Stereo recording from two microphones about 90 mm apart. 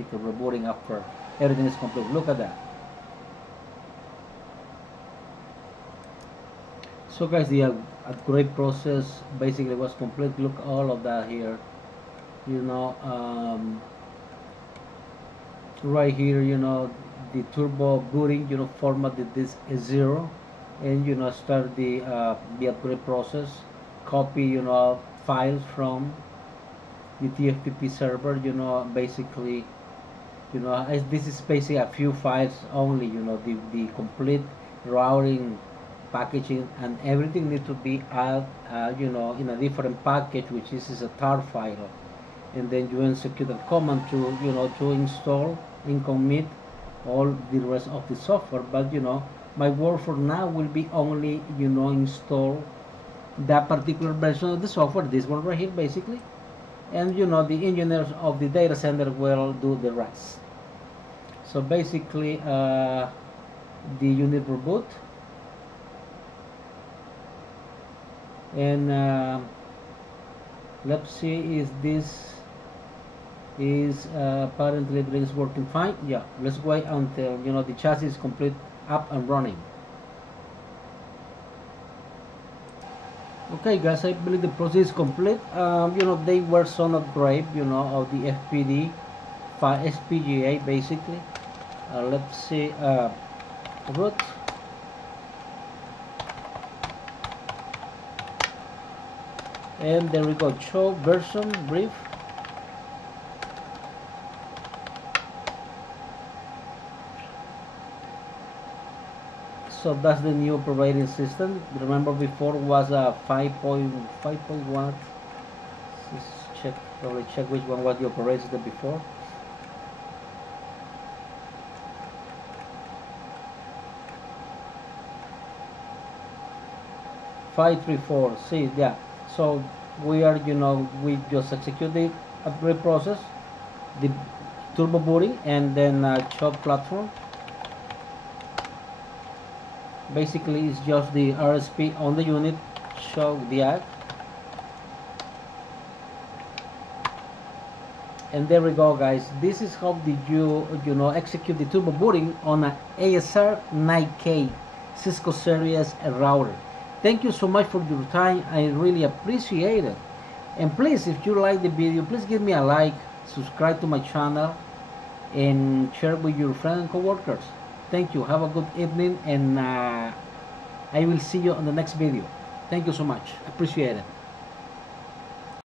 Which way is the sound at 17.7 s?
15° left (ahead or behind).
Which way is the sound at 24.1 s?
15° left (ahead or behind).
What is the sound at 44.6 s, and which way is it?
Speech, 15° left (ahead or behind).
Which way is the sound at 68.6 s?
15° left (ahead or behind).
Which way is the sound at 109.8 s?
15° left (ahead or behind).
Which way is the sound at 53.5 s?
15° left (ahead or behind).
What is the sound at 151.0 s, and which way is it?
Speech, 10° left (ahead or behind).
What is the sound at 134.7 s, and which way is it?
Speech, 10° left (ahead or behind).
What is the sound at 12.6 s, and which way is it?
Speech, 15° left (ahead or behind).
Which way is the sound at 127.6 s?
10° left (ahead or behind).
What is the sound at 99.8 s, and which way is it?
Speech, 10° left (ahead or behind).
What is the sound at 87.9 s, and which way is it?
Speech, 10° left (ahead or behind).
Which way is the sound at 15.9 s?
15° left (ahead or behind).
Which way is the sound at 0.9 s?
10° left (ahead or behind).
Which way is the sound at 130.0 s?
10° left (ahead or behind).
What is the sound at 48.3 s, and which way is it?
Speech, 15° left (ahead or behind).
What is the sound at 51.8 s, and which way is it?
Speech, 10° left (ahead or behind).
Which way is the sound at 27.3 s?
15° left (ahead or behind).